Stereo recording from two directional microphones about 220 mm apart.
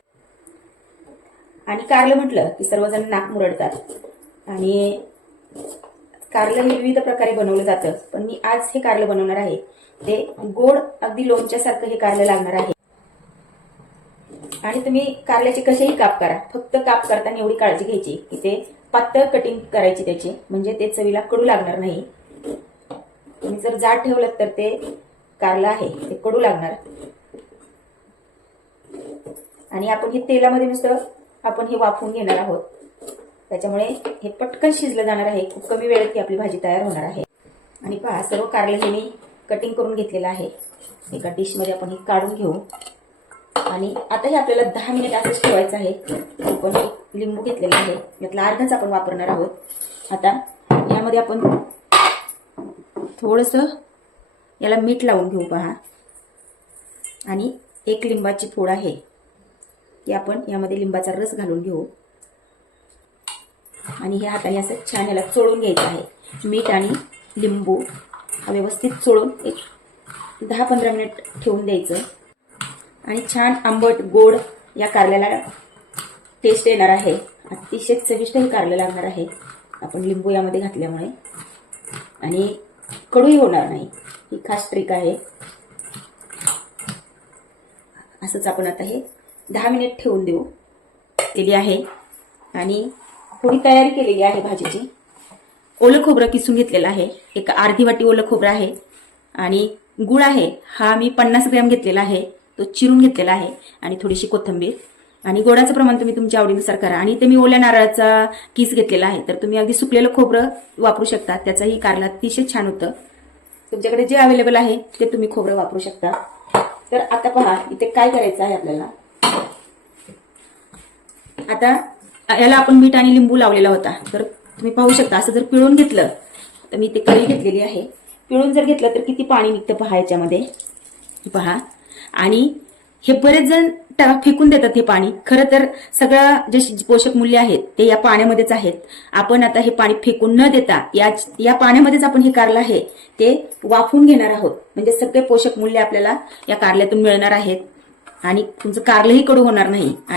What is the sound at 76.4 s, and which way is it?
A woman's voice, 35° left (ahead or behind).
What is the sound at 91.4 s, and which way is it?
A woman's voice, 50° left (ahead or behind).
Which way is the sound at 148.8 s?
50° left (ahead or behind).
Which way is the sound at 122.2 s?
55° left (ahead or behind).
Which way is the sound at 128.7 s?
35° left (ahead or behind).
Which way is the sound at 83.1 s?
35° left (ahead or behind).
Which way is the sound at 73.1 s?
40° left (ahead or behind).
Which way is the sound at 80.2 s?
35° left (ahead or behind).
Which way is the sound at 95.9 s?
50° left (ahead or behind).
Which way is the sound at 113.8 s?
40° left (ahead or behind).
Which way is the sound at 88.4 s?
40° left (ahead or behind).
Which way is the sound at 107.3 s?
50° left (ahead or behind).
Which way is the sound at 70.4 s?
35° left (ahead or behind).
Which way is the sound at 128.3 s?
30° left (ahead or behind).